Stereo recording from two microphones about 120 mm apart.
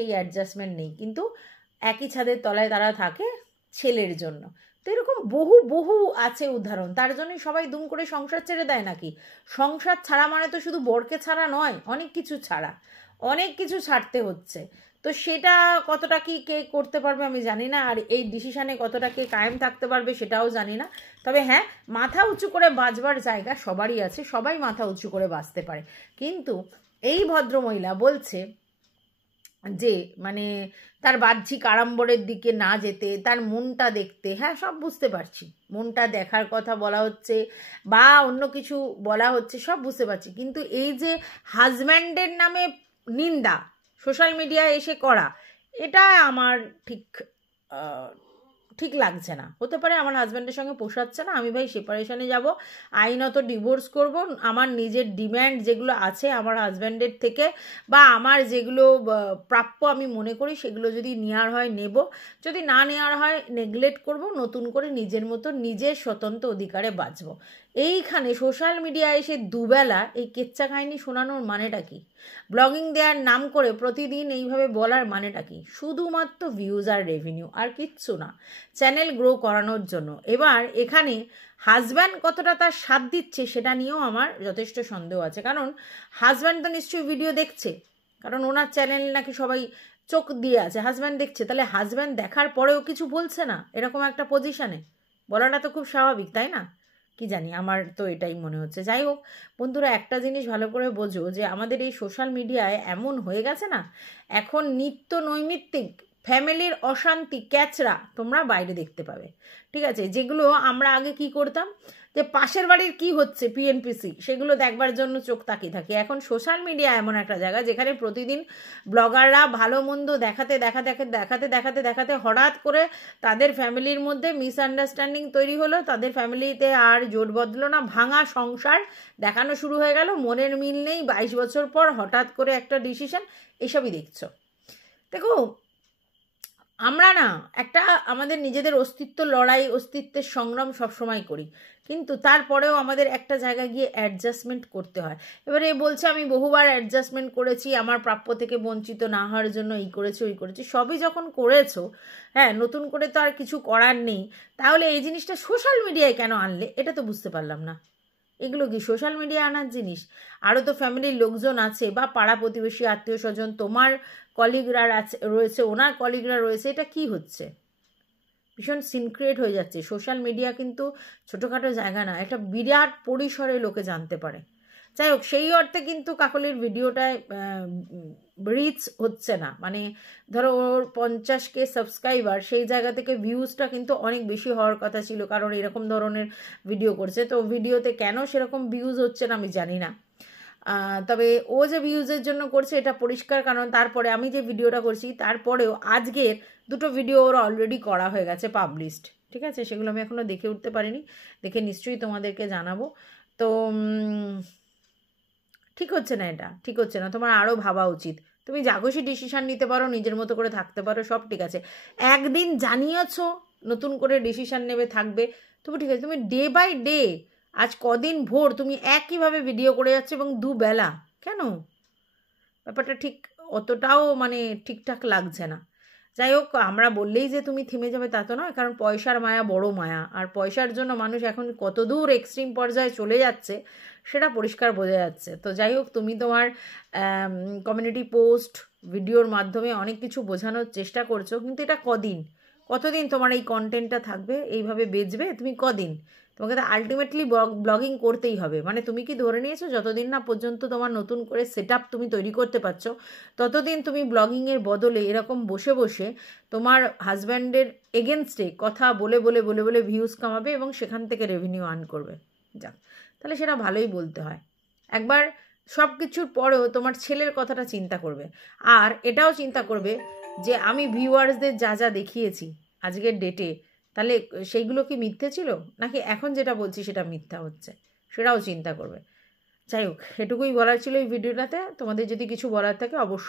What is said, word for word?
এই অ্যাডজাস্টমেন্ট নেই, কিন্তু একই ছাদের তলায় তারা থাকে ছেলের জন্য। তো এরকম বহু বহু আছে উদাহরণ। তার জন্যই সবাই দুম করে সংসার ছেড়ে দেয় নাকি? সংসার ছাড়া মানে তো শুধু বরকে ছাড়া নয়, অনেক কিছু ছাড়া, অনেক কিছু ছাড়তে হচ্ছে। তো সেটা কতটা কি কে করতে পারবে আমি জানি না, আর এই ডিসিশানে কতটা কে কায়েম থাকতে পারবে সেটাও জানি না। তবে হ্যাঁ, মাথা উঁচু করে বাঁচবার জায়গা সবারই আছে, সবাই মাথা উঁচু করে বাঁচতে পারে। কিন্তু এই ভদ্রমহিলা বলছে যে মানে তার বাহ্যিক আড়ম্বরের দিকে না যেতে, তার মনটা দেখতে। হ্যাঁ, সব বুঝতে পারছি, মনটা দেখার কথা বলা হচ্ছে বা অন্য কিছু বলা হচ্ছে, সব বুঝতে পারছি। কিন্তু এই যে হাজব্যান্ডের নামে নিন্দা সোশ্যাল মিডিয়ায় এসে করা, এটা আমার ঠিক ঠিক লাগছে না। হতে পারে আমার হাজব্যান্ডের সঙ্গে পোষাচ্ছে না, আমি ভাই সেপারেশনে যাব, আইনত ডিভোর্স করব, আমার নিজের ডিম্যান্ড যেগুলো আছে আমার হাজব্যান্ডের থেকে বা আমার যেগুলো প্রাপ্য আমি মনে করি সেগুলো যদি নেওয়ার হয় নেব, যদি না নেওয়ার হয় নেগলেক্ট করব, নতুন করে নিজের মতো নিজের স্বতন্ত্র অধিকারে বাঁচব। এইখানে সোশ্যাল মিডিয়ায় এসে দুবেলা এই কেচ্চা কাহিনী শোনানোর মানেটা কি? ব্লগিং দেওয়ার নাম করে প্রতিদিন এইভাবে বলার মানেটা কি? শুধুমাত্র ভিউজ আর রেভিনিউ, আর কিচ্ছু না, চ্যানেল গ্রো করানোর জন্য। এবার এখানে হাজব্যান্ড কতটা তার সাথ দিচ্ছে সেটা নিয়েও আমার যথেষ্ট সন্দেহ আছে, কারণ হাজব্যান্ড তো নিশ্চয়ই ভিডিও দেখছে, কারণ ওনার চ্যানেল নাকি সবাই চোখ দিয়ে আছে, হাজব্যান্ড দেখছে। তাহলে হাজব্যান্ড দেখার পরেও কিছু বলছে না, এরকম একটা পজিশানে বলাটা তো খুব স্বাভাবিক, তাই না? কি জানি, আমার তো এটাই মনে হচ্ছে। যাই হোক বন্ধুরা, একটা জিনিস ভালো করে বোঝো যে আমাদের এই সোশ্যাল মিডিয়ায় এমন হয়ে গেছে না, এখন নিত্য নৈমিত্তিক ফ্যামিলির অশান্তি ক্যাচরা তোমরা বাইরে দেখতে পাবে, ঠিক আছে? যেগুলো আমরা আগে কি করতাম, যে পাশের বাড়ির কি হচ্ছে পিএনপিসি সেগুলো দেখবার জন্য চোখ তাকিয়ে থাকে। এখন সোশ্যাল মিডিয়া এমন একটা জায়গা যেখানে প্রতিদিন ব্লগাররা ভালো মন্দ দেখাতে দেখাতে দেখাতে দেখাতে দেখাতে হঠাৎ করে তাদের ফ্যামিলির মধ্যে মিসআন্ডারস্ট্যান্ডিং তৈরি হলো, তাদের ফ্যামিলিতে আর জোট বদলো না, ভাঙা সংসার দেখানো শুরু হয়ে গেল, মনের মিল নেই, বাইশ বছর পর হঠাৎ করে একটা ডিসিশন, এসবই দেখছো। দেখো আমরা না একটা আমাদের নিজেদের অস্তিত্ব লড়াই, অস্তিত্বের সংগ্রাম সবসময় করি, কিন্তু তারপরেও আমাদের একটা জায়গায় গিয়ে অ্যাডজাস্টমেন্ট করতে হয়। এবারে বলছে আমি বহুবার অ্যাডজাস্টমেন্ট করেছি আমার প্রাপ্য থেকে বঞ্চিত না হওয়ার জন্য, এই করেছি ওই করেছি, সবই যখন করেছো, হ্যাঁ নতুন করে তো আর কিছু করার নেই, তাহলে এই জিনিসটা সোশ্যাল মিডিয়ায় কেন আনলে এটা তো বুঝতে পারলাম না। এগুলো কি সোশ্যাল মিডিয়া আনার জিনিস? আরও তো ফ্যামিলির লোকজন আছে বা পাড়া প্রতিবেশী আত্মীয় স্বজন, তোমার কলিগরা আছে রয়েছে, ওনার কলিগরা রয়েছে, এটা কি হচ্ছে? ভীষণ সিন ক্রিয়েট হয়ে যাচ্ছে। সোশ্যাল মিডিয়া কিন্তু ছোটোখাটো জায়গা না, এটা বিরাট পরিসরে লোকে জানতে পারে। যাই হোক, সেই অর্থে কিন্তু কাকলির ভিডিওটায় রিচ হচ্ছে না, মানে ধরো ওর পঞ্চাশ কে সাবস্ক্রাইবার, সেই জায়গা থেকে ভিউজটা কিন্তু অনেক বেশি হওয়ার কথা ছিল, কারণ এরকম ধরনের ভিডিও করছে। তো ভিডিওতে কেন সেরকম ভিউজ হচ্ছে না আমি জানি না, তবে ও যে ভিউজের জন্য করছে এটা পরিষ্কার, কারণ তারপরে আমি যে ভিডিওটা করছি তারপরেও আজকের দুটো ভিডিও ওর অলরেডি করা হয়ে গেছে পাবলিশড, ঠিক আছে? সেগুলো আমি এখনও দেখে উঠতে পারিনি, দেখে নিশ্চয়ই তোমাদেরকে জানাবো। তো ঠিক হচ্ছে না, এটা ঠিক হচ্ছে না, তোমার আরও ভাবা উচিত। তুমি যা খুশি ডিসিশান নিতে পারো, নিজের মতো করে থাকতে পারো, সব ঠিক আছে। একদিন জানিয়েছো নতুন করে ডিসিশান নেবে থাকবে, তবু ঠিক আছে। তুমি ডে বাই ডে আজ কদিন ভোর তুমি একইভাবে ভিডিও করে যাচ্ছে এবং দুবেলা, কেন? ব্যাপারটা ঠিক অতটাও মানে ঠিকঠাক লাগছে না। যাই হোক, আমরা বললেই যে তুমি থেমে যাবে তা তো নয়, কারণ পয়সার মায়া বড় মায়া, আর পয়সার জন্য মানুষ এখন কত দূর এক্সট্রিম পর্যায়ে চলে যাচ্ছে সেটা পরিষ্কার বোঝা যাচ্ছে। তো যাই হোক, তুমি তোমার কমিউনিটি পোস্ট ভিডিওর মাধ্যমে অনেক কিছু বোঝানোর চেষ্টা করছো, কিন্তু এটা কদিন কতদিন তোমার এই কন্টেন্টটা থাকবে, এইভাবে বেচবে তুমি কদিন? তোমাকে তো আলটিমেটলি ব্লগিং করতেই হবে। মানে তুমি কি ধরে নিয়েছো যতদিন না পর্যন্ত তোমার নতুন করে সেট আপ তুমি তৈরি করতে পারছো, ততদিন তুমি ব্লগিংয়ের বদলে এরকম বসে বসে তোমার হাজব্যান্ডের এগেনস্টে কথা বলে বলে বলে বলে ভিউজ কামাবে এবং সেখান থেকে রেভিনিউ আর্ন করবে। যাক, তাহলে সেটা ভালোই বলতে হয়। একবার সব কিছুর পরেও তোমার ছেলের কথাটা চিন্তা করবে, আর এটাও চিন্তা করবে যে আমি ভিউয়ার্সদের যা যা দেখিয়েছি আজকের ডেটে, তাহলে সেইগুলো কি মিথ্যে ছিল নাকি এখন যেটা বলছি সেটা মিথ্যা হচ্ছে, সেটাও চিন্তা করবে। যাই হোক, এটুকুই বলার ছিল এই ভিডিওটাতে। তোমাদের যদি কিছু বলার থাকে অবশ্যই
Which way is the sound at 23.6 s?
20° left (ahead or behind).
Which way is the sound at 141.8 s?
20° left (ahead or behind).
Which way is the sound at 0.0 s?
25° left (ahead or behind).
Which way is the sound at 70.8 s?
30° left (ahead or behind).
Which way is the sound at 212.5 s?
25° left (ahead or behind).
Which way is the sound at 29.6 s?
20° left (ahead or behind).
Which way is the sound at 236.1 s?
30° left (ahead or behind).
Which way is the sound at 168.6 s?
25° left (ahead or behind).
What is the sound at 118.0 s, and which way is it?
Speech, 30° left (ahead or behind).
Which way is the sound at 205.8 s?
25° left (ahead or behind).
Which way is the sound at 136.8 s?
30° left (ahead or behind).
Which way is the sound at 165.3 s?
20° left (ahead or behind).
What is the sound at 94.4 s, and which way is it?
Speech, 25° left (ahead or behind).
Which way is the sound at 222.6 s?
30° left (ahead or behind).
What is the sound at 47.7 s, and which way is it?
Speech, 30° left (ahead or behind).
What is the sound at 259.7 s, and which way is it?
Speech, 25° left (ahead or behind).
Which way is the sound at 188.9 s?
25° left (ahead or behind).